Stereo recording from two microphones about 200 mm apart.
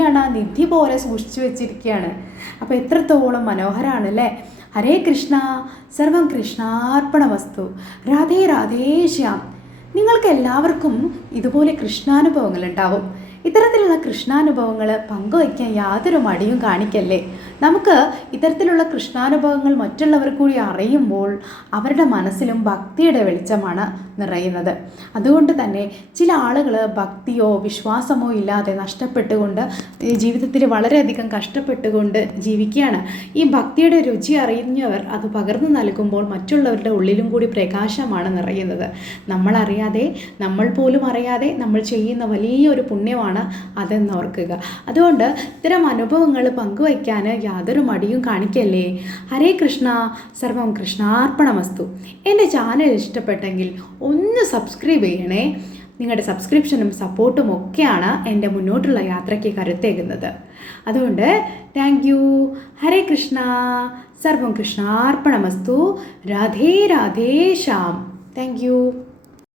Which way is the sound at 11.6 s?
5° left (ahead or behind).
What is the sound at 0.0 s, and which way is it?
A woman's voice, 5° left (ahead or behind).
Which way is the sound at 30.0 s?
Centre (ahead or behind).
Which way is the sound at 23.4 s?
20° right (ahead or behind).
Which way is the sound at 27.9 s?
5° right (ahead or behind).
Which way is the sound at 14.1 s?
5° left (ahead or behind).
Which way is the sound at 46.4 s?
5° left (ahead or behind).